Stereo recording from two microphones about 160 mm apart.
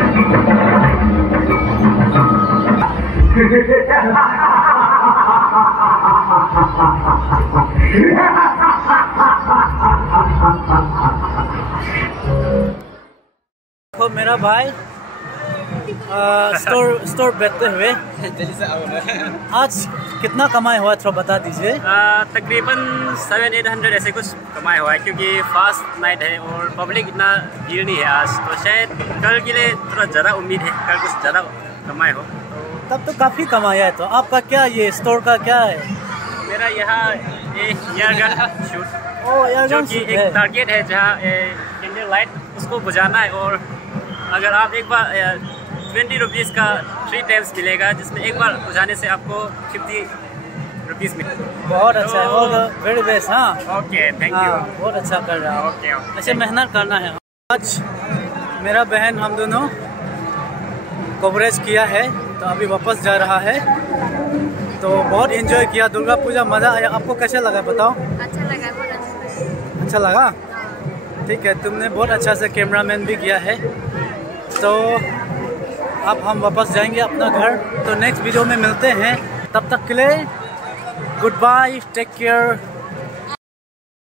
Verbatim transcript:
तो मेरा भाई स्टोर स्टोर बैठते हुए आज कितना कमाए हुआ थोड़ा बता दीजिए। तकरीबन सेवन एट हंड्रेड ऐसे कुछ कमाए हुआ है, क्योंकि फास्ट नाइट है और पब्लिक इतना भीड़ नहीं है आज, तो शायद कल के लिए थोड़ा ज़्यादा उम्मीद है, कल कुछ ज़्यादा कमाए हो। तो तब तो काफ़ी कमाया है। तो आपका क्या ये स्टोर का क्या है? मेरा यहाँ एयरगन शूट, जो कि एक टारगेट है जहाँ इंडियन लाइट उसको बुझाना है, और अगर आप एक बार ट्वेंटी रुपीज़ का थ्री टाइम्स मिलेगा, जिसमें एक बार बुझाने से आपको फिफ्टी रुपीज़ मिलेगा। बहुत अच्छा है, बहुत वेरी बेस्ट। हाँ ओके, थैंक यू, बहुत अच्छा कर रहा है। ओके ओके, ऐसे मेहनत करना है। आज मेरा बहन हम दोनों कवरेज किया है, तो अभी वापस जा रहा है। तो बहुत एंजॉय किया, दुर्गा पूजा मज़ा आया। आपको कैसे लगा बताओ? अच्छा लगा, बहुत अच्छा लगा। अच्छा लगा, ठीक है। तुमने बहुत अच्छा से कैमरामैन भी किया है। तो अब हम वापस जाएंगे अपना घर। तो नेक्स्ट वीडियो में मिलते हैं, तब तक के लिए गुड बाय, टेक केयर।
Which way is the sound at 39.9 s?
Centre (ahead or behind).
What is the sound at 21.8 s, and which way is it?
Speech, 15° left (ahead or behind).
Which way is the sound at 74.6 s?
5° right (ahead or behind).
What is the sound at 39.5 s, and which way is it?
Speech, 20° right (ahead or behind).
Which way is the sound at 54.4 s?
15° right (ahead or behind).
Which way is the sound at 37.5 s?
5° right (ahead or behind).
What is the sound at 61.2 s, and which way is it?
Speech, centre (ahead or behind).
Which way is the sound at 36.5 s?
15° left (ahead or behind).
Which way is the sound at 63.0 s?
Centre (ahead or behind).